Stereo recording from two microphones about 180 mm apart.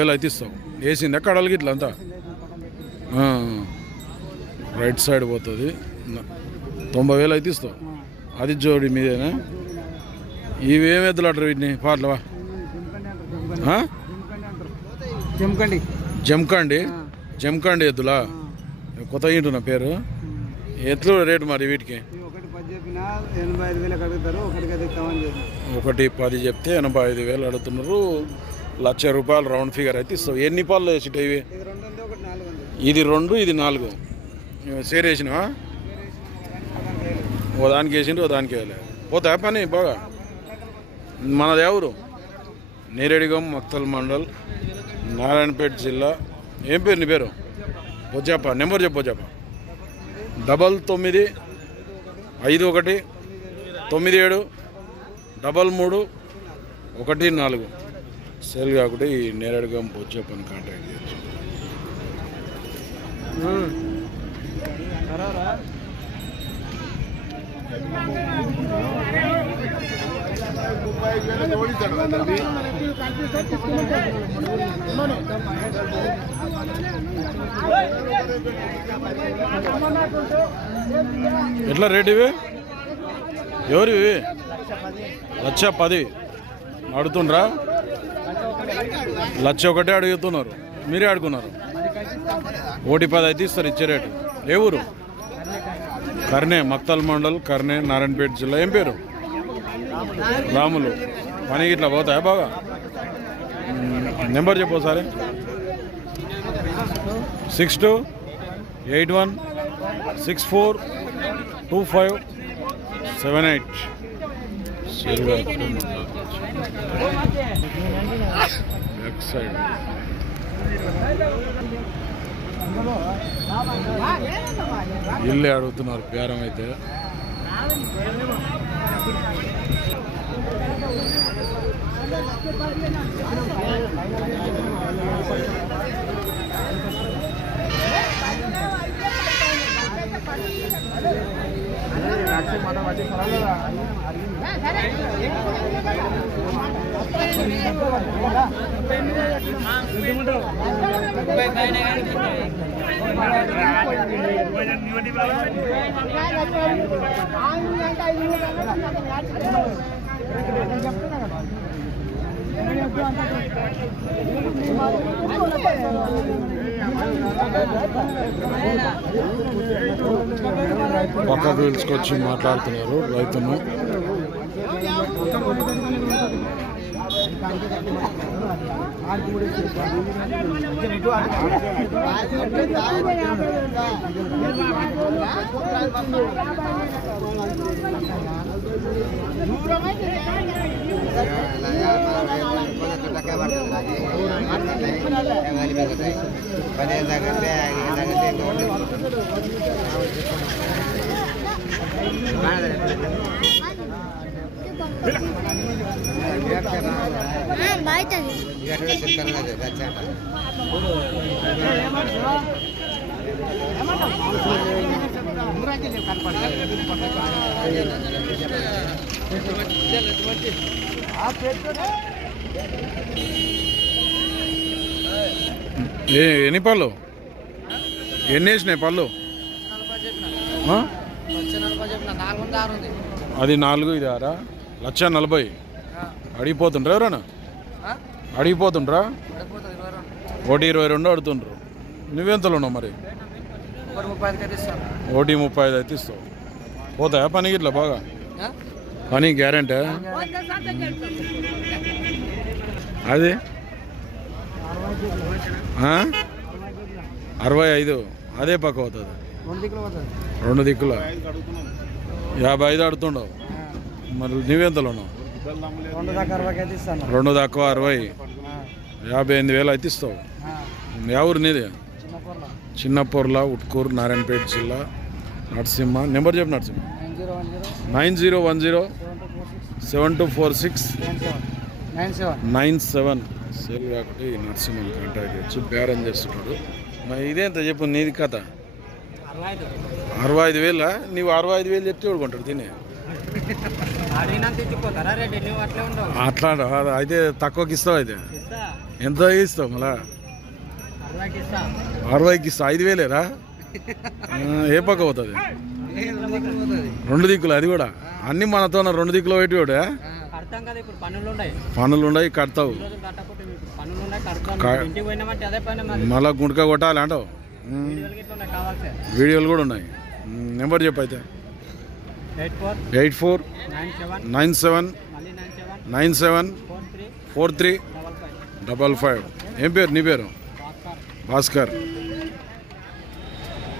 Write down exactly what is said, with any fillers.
అయితే ఇస్తావు వేసింది కడలకి ఇట్లా అంతా రైట్ సైడ్ పోతుంది తొంభై వేలు అయితే ఇస్తావు అది జోడి మీదేనా ఇవేం ఎద్దులు అంటారు వీటిని పాటలవా జమకండి జమకండి జమకండి ఎద్దులా కొత్త ఇంటున్నా పేరు ఎట్లు రేటు మరి వీటికి ఒకటి పది చెప్తే ఎనభై ఐదు వేలు అడుగుతున్నారు లక్ష రూపాయలు రౌండ్ ఫిగర్ అయితే ఇస్తావు ఎన్ని పాలు వేసిట ఇవి ఇది రెండు ఇది నాలుగు సేర్ వేసినావా ఓ దానికి వేసిండు ఓ దానికి వేయలే పోతా పని బాగా మనది ఎవరు నేరేడిగం మక్తల్ మండల్ నారాయణపేట జిల్లా ఏం పేరు నీ పేరు వచ్చాప నెంబర్ చెప్పు వచ్చాప డబల్ తొమ్మిది ఐదు ఒకటి తొమ్మిది ఏడు డబల్ మూడు ఒకటి నాలుగు సేల్ కాకుండా ఈ నేరేడుగం వచ్చాపని కాంటాక్ట్ చేయొచ్చు. ఎట్లా రేట్ ఇవి ఎవరు ఇవి లక్ష పది అడుగుతుండ్రా లక్ష ఒకటే అడుగుతున్నారు మీరే అడుగున్నారు ఓటి పది అయితే ఇస్తారు ఇచ్చే రేటు ఏ ఊరు కర్నే మక్తల్ మండల్ కర్నే నారాయణపేట జిల్లా ఏం పేరు రాములు పనికి ఇట్లా పోతాయా బాగా నెంబర్ చెప్పు ఒకసారి six two eight one six four two five seven eight back side ఇల్లే అడుగుతున్నారు బేరం అయితే పక్కకు పిలుచుకొచ్చి మాట్లాడుతున్నారు రైతును. ఎన్ని పళ్ళు ఎన్ని వేసినాయి పళ్ళు? అది నాలుగు ఇది ఆరా లక్ష నలభై. అడిగిపోతుండ్రా ఎవరన్నా? అడిగిపోతుండ్రా? ఒకటి ఇరవై రెండు అడుగుతుండ్రు. నువ్వెంతలో ఉన్నావు మరి? ఒకటి ముప్పై ఐదు అయితే ఇస్తావు. పోతాయా పనికి ఇట్లా బాగా? పని గ్యారెంటీ? అది అరవై ఐదు అదే పక్క అవుతుంది. రెండు దిక్కుల యాభై ఐదు అడుగుతుండవు. మరి నువ్వెంతలో ఉన్నావు? రెండు తక్కువ అరవై యాభై ఎనిమిది వేలు అయితే ఇస్తావు. ఎవరు నీది? చిన్నపొర్ల ఉట్కూరు నారాయణపేట జిల్లా. నరసింహ నెంబర్ చెప్పు. Narasimha nine zero one zero seven two four six nine seven cell ఒకటి నరసింహని కాంటాక్ట్ చేయొచ్చు. బేరం చేస్తున్నాడు. మరి ఇదేంత చెప్పు నీది కథ? అరవై ఐదు వేలా? నీవు అరవై ఐదు వేలు చెప్తే ఊడుకుంటాడు తిని. అట్లా అయితే తక్కువకి ఇస్తావు. అయితే ఎంత ఇస్తావు మళ్ళా? అరవైకి ఇస్తావు. ఐదు వేలేరా? ఏ పక్క పోతుంది? రెండు దిక్కులు. అది కూడా అన్ని మనతో రెండు దిక్కులు పెట్టి కూడా పనులు ఉన్నాయి కడతావు. మళ్ళా గుంటక కొట్టాలి అంటావు. వీడియోలు కూడా ఉన్నాయి. నెంబర్ చెప్పు అయితే. Eight four nine seven nine seven four three double five. ఏం పేరు నీ పేరు? భాస్కర్.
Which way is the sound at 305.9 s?
75° left (ahead or behind).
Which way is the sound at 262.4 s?
5° right (ahead or behind).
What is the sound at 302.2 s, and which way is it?
A man's voice, centre (ahead or behind).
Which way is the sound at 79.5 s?
50° right (ahead or behind).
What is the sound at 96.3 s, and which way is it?
Speech, 10° right (ahead or behind).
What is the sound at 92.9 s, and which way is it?
Speech, 10° right (ahead or behind).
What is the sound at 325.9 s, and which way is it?
Speech, 5° right (ahead or behind).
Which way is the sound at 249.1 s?
15° left (ahead or behind).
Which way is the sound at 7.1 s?
5° left (ahead or behind).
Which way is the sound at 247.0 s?
10° right (ahead or behind).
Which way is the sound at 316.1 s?
Centre (ahead or behind).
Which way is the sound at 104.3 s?
Centre (ahead or behind).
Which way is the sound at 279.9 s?
5° right (ahead or behind).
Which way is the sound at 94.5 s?
5° right (ahead or behind).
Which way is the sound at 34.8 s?
5° right (ahead or behind).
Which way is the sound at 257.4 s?
10° right (ahead or behind).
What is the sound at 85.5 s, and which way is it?
Speech, 10° right (ahead or behind).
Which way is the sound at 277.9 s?
5° right (ahead or behind).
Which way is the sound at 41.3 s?
5° left (ahead or behind).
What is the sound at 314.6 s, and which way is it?
Speech, centre (ahead or behind).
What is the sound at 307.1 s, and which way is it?
A man's voice, 5° right (ahead or behind).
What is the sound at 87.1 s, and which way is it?
Speech, 10° right (ahead or behind).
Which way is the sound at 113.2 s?
5° right (ahead or behind).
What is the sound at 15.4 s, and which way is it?
Speech, 45° left (ahead or behind).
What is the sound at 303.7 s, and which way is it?
Speech, 70° left (ahead or behind).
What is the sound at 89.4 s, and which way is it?
A man's voice, 5° right (ahead or behind).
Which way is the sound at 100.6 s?
10° right (ahead or behind).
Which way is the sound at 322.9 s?
5° left (ahead or behind).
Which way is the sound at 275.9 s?
15° right (ahead or behind).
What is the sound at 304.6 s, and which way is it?
Speech, 10° right (ahead or behind).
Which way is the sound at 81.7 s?
5° right (ahead or behind).